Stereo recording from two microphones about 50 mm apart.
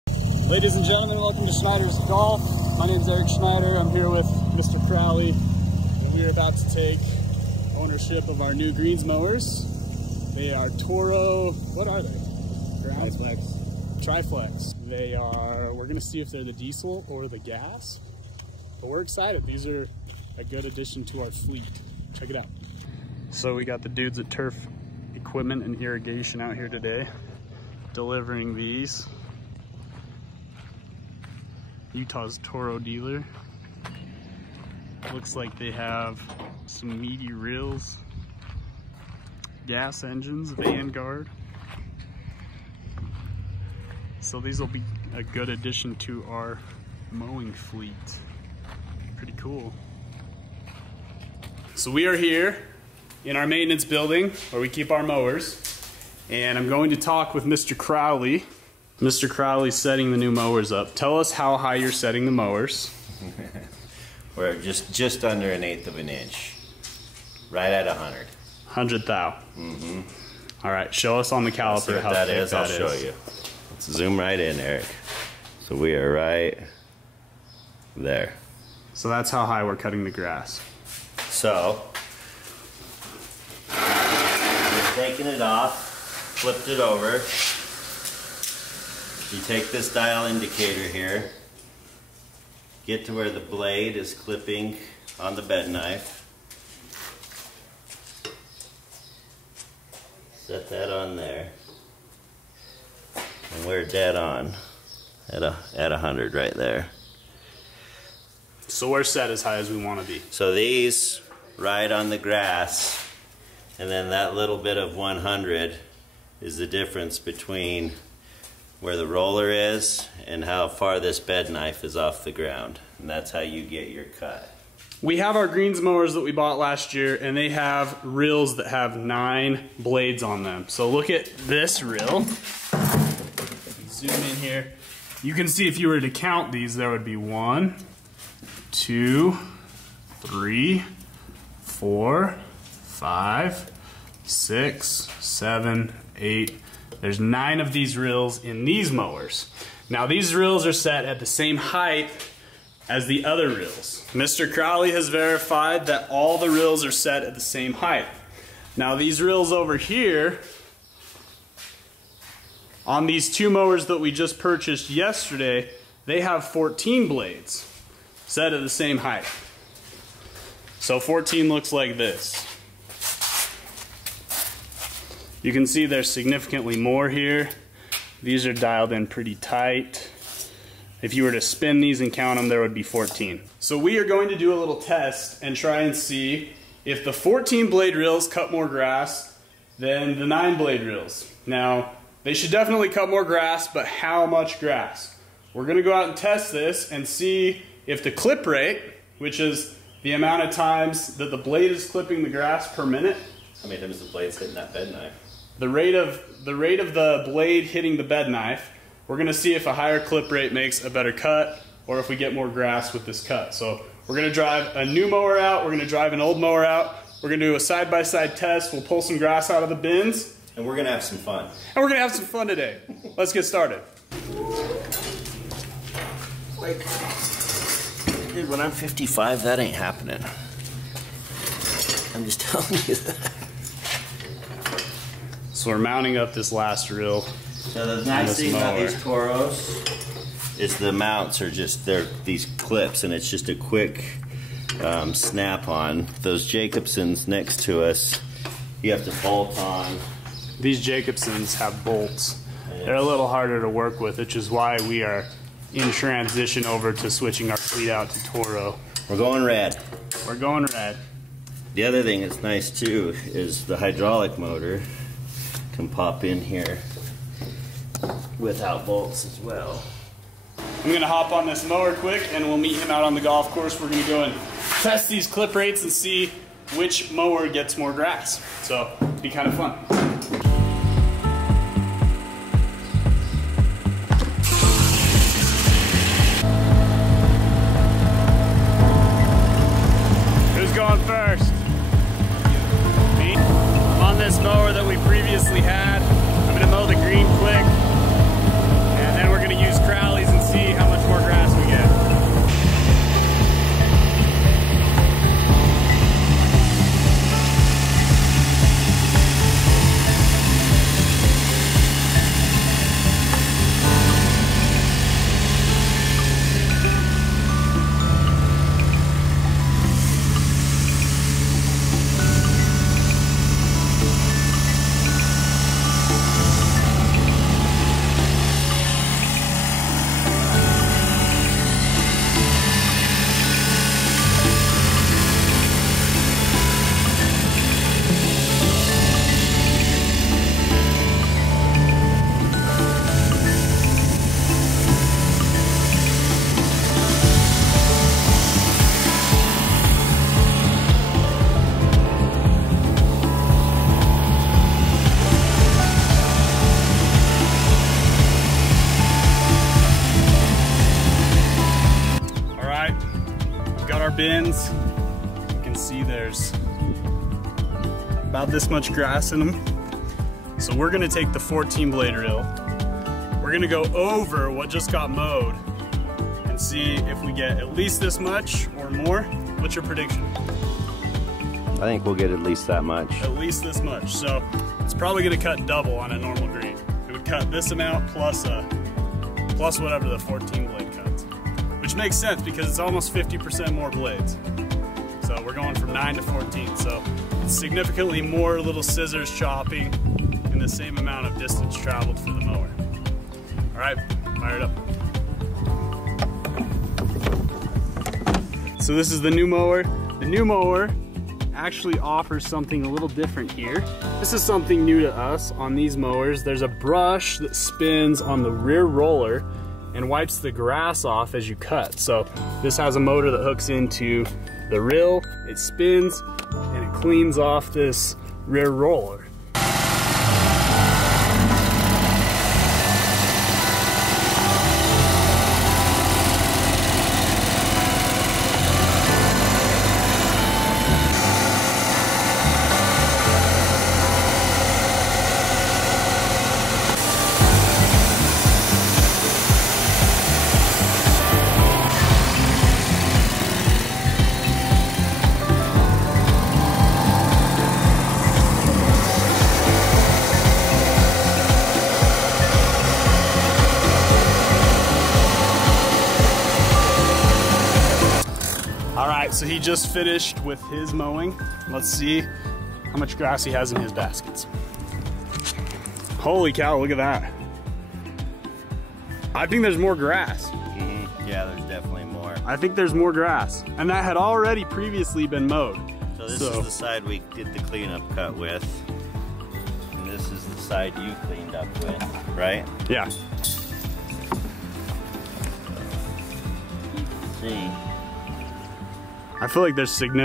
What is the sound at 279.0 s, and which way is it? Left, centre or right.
Speech, centre.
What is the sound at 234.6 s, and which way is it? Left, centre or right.
Dishes, centre.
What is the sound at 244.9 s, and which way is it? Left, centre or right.
Speech, centre.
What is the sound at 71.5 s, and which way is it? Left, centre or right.
Speech, centre.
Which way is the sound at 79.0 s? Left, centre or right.
Centre.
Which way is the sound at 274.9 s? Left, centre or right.
Right.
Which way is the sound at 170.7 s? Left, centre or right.
Centre.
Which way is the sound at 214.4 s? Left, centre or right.
Centre.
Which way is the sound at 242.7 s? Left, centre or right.
Centre.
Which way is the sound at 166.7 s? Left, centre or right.
Centre.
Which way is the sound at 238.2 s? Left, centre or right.
Centre.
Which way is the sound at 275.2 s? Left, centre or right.
Centre.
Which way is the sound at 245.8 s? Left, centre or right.
Right.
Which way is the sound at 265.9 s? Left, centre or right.
Centre.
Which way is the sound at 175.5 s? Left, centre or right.
Centre.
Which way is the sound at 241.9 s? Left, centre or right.
Centre.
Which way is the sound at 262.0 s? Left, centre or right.
Centre.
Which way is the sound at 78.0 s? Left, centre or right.
Right.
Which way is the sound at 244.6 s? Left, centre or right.
Centre.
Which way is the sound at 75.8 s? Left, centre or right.
Right.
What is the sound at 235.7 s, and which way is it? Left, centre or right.
Speech, centre.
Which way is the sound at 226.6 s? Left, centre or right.
Centre.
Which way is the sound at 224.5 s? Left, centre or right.
Centre.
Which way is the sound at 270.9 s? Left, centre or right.
Centre.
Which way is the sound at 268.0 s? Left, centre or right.
Centre.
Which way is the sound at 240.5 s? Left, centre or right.
Centre.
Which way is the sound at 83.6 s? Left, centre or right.
Centre.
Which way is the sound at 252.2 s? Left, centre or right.
Centre.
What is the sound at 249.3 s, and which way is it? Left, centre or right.
Speech, centre.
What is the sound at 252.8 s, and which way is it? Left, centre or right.
Speech, centre.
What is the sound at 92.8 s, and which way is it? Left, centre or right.
Speech, centre.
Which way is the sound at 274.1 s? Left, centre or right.
Centre.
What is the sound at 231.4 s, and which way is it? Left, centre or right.
Dishes, centre.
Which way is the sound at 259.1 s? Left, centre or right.
Centre.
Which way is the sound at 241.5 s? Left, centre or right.
Right.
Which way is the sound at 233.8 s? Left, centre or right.
Centre.